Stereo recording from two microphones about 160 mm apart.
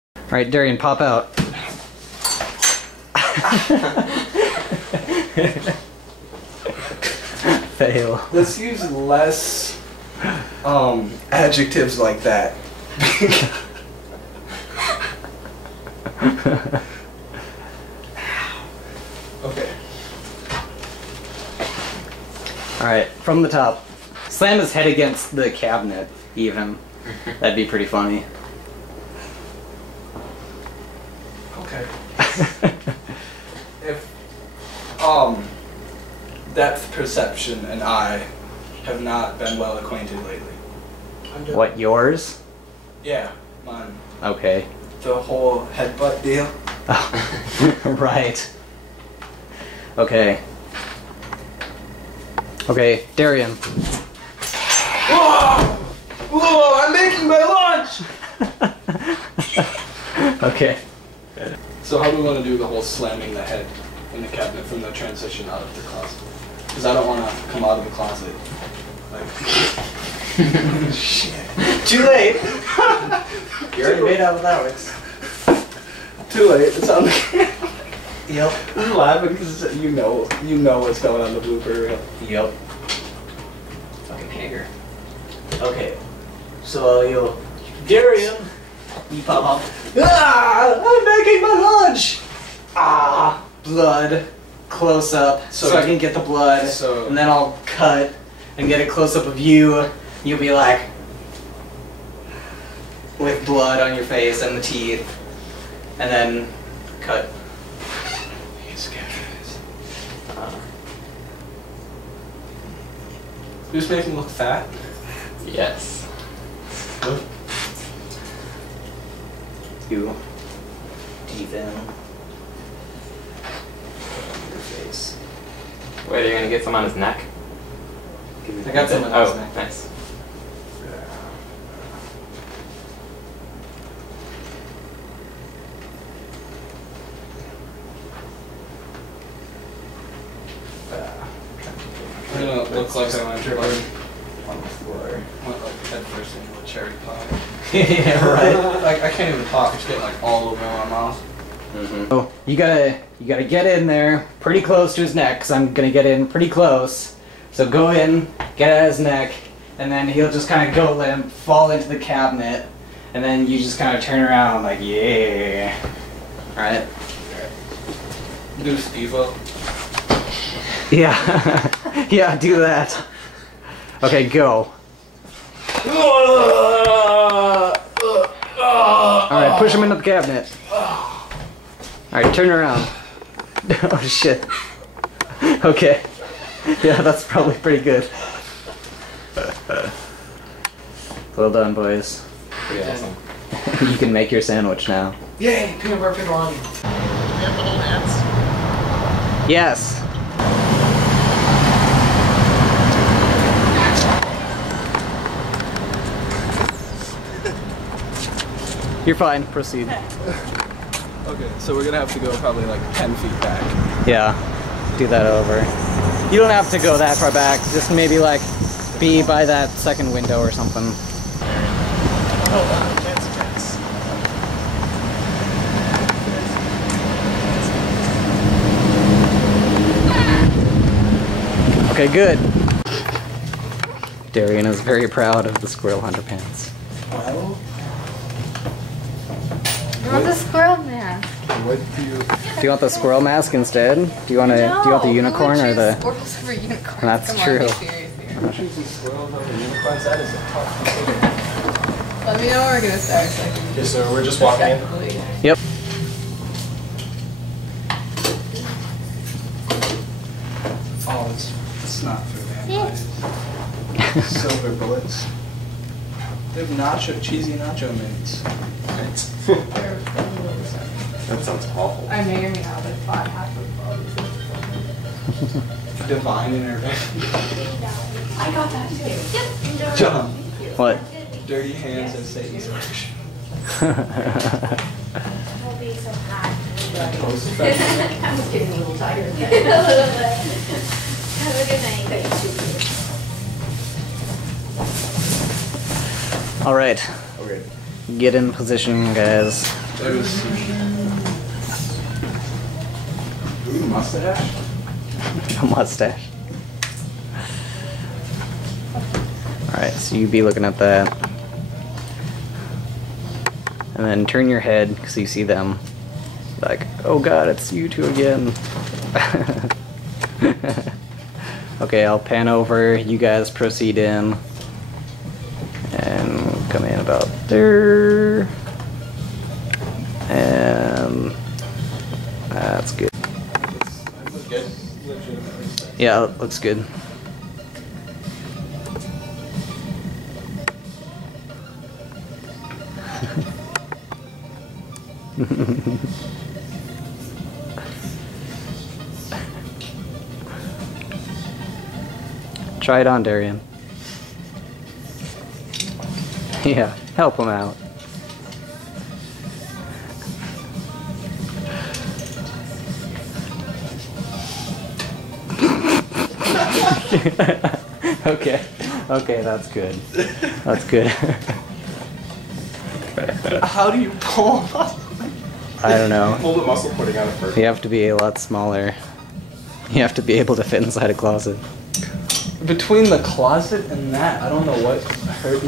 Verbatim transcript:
All right, Darian, pop out. Fail. Let's use less um, adjectives like that. Okay. Alright, from the top. Slam his head against the cabinet, even. That'd be pretty funny. Okay. If um depth perception and I have not been well acquainted lately. What, yours? Yeah, mine. Okay. The whole headbutt deal. Oh, right. Okay. Okay, Darian. Whoa! Whoa! I'm making my lunch! Okay. So how do we want to do the whole slamming the head in the cabinet from the transition out of the closet? Because I don't want to come out of the closet. Like, shit. Too late! You already made out with Alex. Too late. It's on the camera. Yep. I'm laughing because you know, you know what's going on the blooper reel. Yep. Fucking hanger. Okay. So you'll, Darian, you pop up. Ah! I'm making my lunch. Ah! Blood. Close up, so, so I can get the blood, so, and then I'll cut and get a close up of you. You'll be like, with blood on your face and the teeth, and then cut. Uh, you just make him look fat? Yes. What? You teeth in. Face. Wait, are you gonna get some on his neck? I got some on his oh, neck. Nice. I'm gonna look like I'm on the floor. I went like head first into a cherry pie. Yeah, right. Like I can't even talk. It's getting like all over my mouth. Mm-hmm. So you gotta you gotta get in there pretty close to his neck, because I'm gonna get in pretty close. So go in, get at his neck, and then he'll just kind of go limp, fall into the cabinet, and then you just kind of turn around like, yeah. All right. Do Steve-O. Yeah, yeah, do that. Okay, go. All right, push him into the cabinet. Alright, turn around. Oh shit. Okay. Yeah, that's probably pretty good. Well done, boys. Pretty awesome. You can make your sandwich now. Yay! Peanut butter pickle onion. Do we have to hold hands? Yes. You're fine. Proceed. Okay, so we're gonna have to go probably like ten feet back. Yeah, do that over. You don't have to go that far back. Just maybe like be by that second window or something. Oh wow, that's nice. Okay, good. Darian is very proud of the Squirrel Hunter pants. Oh. I want the squirrel mask. What do you? Do you want the squirrel mask instead? Do you want to? No, do you want the unicorn or the? Squirrels for unicorns. That's Come true. On, choosing squirrels over unicorns. That is a tough decision. Let me know when we're gonna start. So I can okay, so we're just walking in. Yep. Oh, it's it's not for vampires. Silver bullets. They have nacho, cheesy nacho mints. That sounds awful. I may or may not have bought half of all these. Divine intervention. I got that too. Yep. John. What? Dirty hands and Satan's worship. Don't be so hot. I'm just getting a little tired. A little bit. Have a good night. All right. Okay. Get in position, guys. There's Ooh, mustache. A mustache. All right, so you be looking at that, and then turn your head because you see them. Like, oh God, it's you two again. Okay, I'll pan over. You guys proceed in. And come in about there. And that's good. Looks good. Yeah, it looks good. Try it on, Darian. Yeah, help him out. Okay, okay, that's good. That's good. How do you pull a muscle? I don't know. Pull the muscle putting on it first. You have to be a lot smaller. You have to be able to fit inside a closet. Between the closet and that, I don't know what hurt my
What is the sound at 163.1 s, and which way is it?
Mantra, 5° left (ahead or behind).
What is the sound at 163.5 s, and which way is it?
Speech, 5° left (ahead or behind).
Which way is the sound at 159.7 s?
5° left (ahead or behind).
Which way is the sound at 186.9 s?
5° left (ahead or behind).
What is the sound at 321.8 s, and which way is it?
Speech, centre (ahead or behind).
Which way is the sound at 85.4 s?
5° left (ahead or behind).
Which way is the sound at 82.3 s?
5° left (ahead or behind).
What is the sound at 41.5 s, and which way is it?
Speech, 10° left (ahead or behind).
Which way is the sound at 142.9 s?
5° left (ahead or behind).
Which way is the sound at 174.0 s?
5° left (ahead or behind).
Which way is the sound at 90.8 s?
5° left (ahead or behind).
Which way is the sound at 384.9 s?
5° left (ahead or behind).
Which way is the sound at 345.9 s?
5° left (ahead or behind).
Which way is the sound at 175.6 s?
5° left (ahead or behind).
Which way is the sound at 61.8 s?
5° left (ahead or behind).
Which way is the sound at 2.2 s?
5° left (ahead or behind).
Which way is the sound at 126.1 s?
10° left (ahead or behind).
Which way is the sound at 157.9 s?
5° left (ahead or behind).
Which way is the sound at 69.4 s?
5° left (ahead or behind).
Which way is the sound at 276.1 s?
5° left (ahead or behind).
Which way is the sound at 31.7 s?
5° left (ahead or behind).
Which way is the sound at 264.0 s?
5° left (ahead or behind).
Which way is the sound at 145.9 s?
5° left (ahead or behind).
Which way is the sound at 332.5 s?
5° left (ahead or behind).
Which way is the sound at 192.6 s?
5° left (ahead or behind).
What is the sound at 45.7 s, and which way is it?
Speech, 5° left (ahead or behind).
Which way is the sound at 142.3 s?
5° left (ahead or behind).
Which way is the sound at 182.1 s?
5° left (ahead or behind).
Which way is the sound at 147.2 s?
5° left (ahead or behind).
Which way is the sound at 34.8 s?
5° left (ahead or behind).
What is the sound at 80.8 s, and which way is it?
Speech, 5° left (ahead or behind).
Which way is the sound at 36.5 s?
5° left (ahead or behind).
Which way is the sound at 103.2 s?
5° left (ahead or behind).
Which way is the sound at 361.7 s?
5° left (ahead or behind).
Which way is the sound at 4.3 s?
5° left (ahead or behind).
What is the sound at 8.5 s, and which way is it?
Speech, 5° left (ahead or behind).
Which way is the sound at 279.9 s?
5° left (ahead or behind).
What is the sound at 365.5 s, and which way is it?
Sawing, 5° left (ahead or behind).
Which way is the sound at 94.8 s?
5° left (ahead or behind).